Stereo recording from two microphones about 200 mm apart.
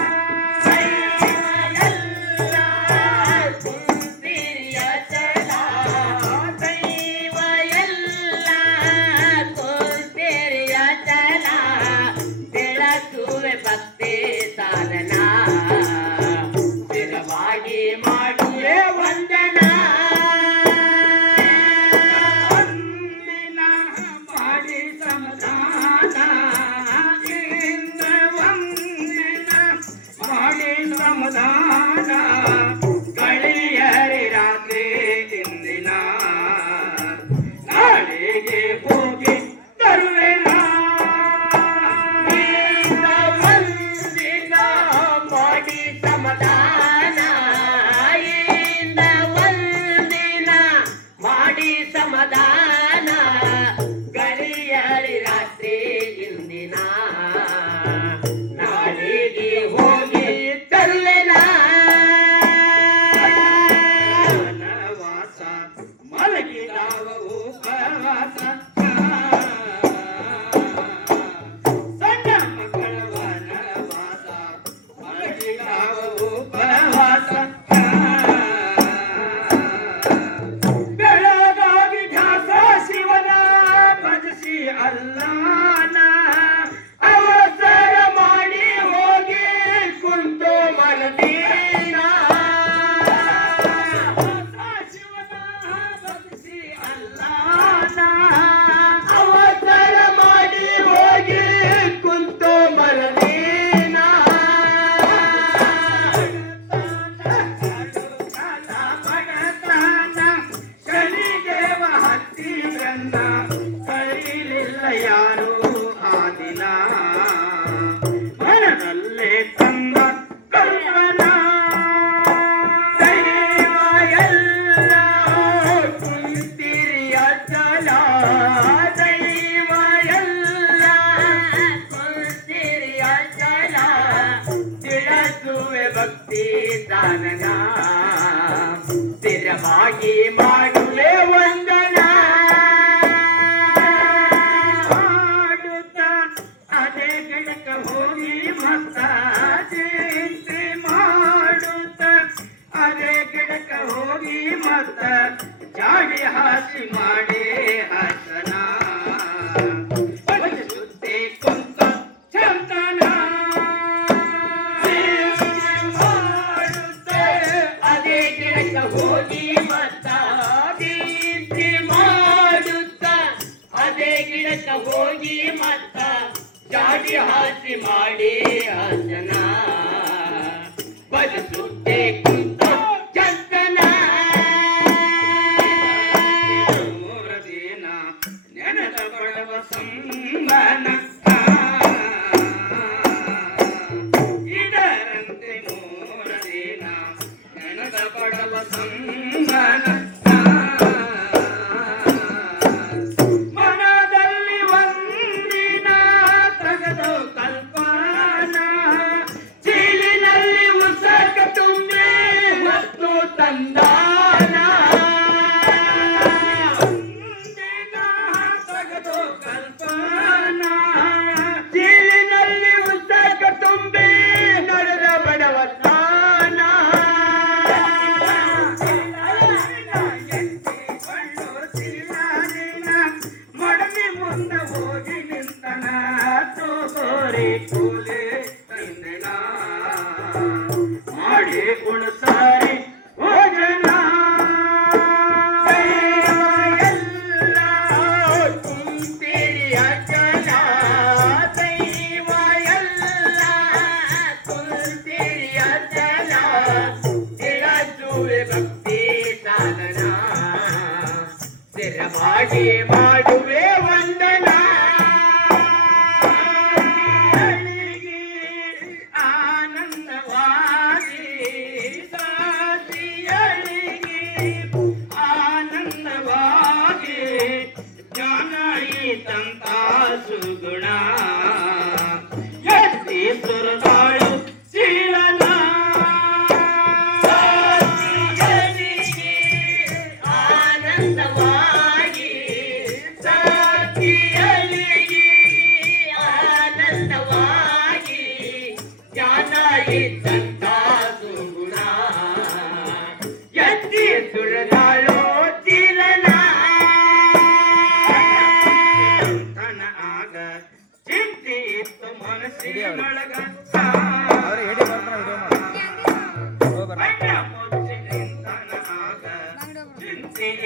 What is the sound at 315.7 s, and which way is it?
Music, 50° left (ahead or behind).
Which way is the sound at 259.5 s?
45° left (ahead or behind).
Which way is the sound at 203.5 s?
55° left (ahead or behind).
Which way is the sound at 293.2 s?
50° left (ahead or behind).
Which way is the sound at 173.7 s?
50° left (ahead or behind).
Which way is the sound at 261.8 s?
55° left (ahead or behind).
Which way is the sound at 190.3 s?
55° left (ahead or behind).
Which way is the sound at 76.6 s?
45° left (ahead or behind).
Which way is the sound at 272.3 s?
45° left (ahead or behind).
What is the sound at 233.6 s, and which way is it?
Music, 60° left (ahead or behind).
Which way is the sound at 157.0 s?
60° left (ahead or behind).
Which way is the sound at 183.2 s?
50° left (ahead or behind).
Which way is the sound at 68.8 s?
45° left (ahead or behind).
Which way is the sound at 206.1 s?
55° left (ahead or behind).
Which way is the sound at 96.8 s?
55° left (ahead or behind).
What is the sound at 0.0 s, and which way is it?
Music, 45° left (ahead or behind).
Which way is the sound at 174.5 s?
45° left (ahead or behind).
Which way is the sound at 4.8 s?
50° left (ahead or behind).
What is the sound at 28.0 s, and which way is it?
Music, 40° left (ahead or behind).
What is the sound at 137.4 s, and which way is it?
Music, 60° left (ahead or behind).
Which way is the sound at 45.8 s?
50° left (ahead or behind).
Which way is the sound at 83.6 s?
50° left (ahead or behind).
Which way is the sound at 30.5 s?
50° left (ahead or behind).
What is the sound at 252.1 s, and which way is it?
Music, 50° left (ahead or behind).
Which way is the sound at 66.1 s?
45° left (ahead or behind).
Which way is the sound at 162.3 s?
50° left (ahead or behind).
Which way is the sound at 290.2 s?
55° left (ahead or behind).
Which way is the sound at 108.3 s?
50° left (ahead or behind).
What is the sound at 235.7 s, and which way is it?
Music, 55° left (ahead or behind).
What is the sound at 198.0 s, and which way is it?
Music, 45° left (ahead or behind).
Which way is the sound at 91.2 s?
55° left (ahead or behind).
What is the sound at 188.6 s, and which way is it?
Cutlery, 55° left (ahead or behind).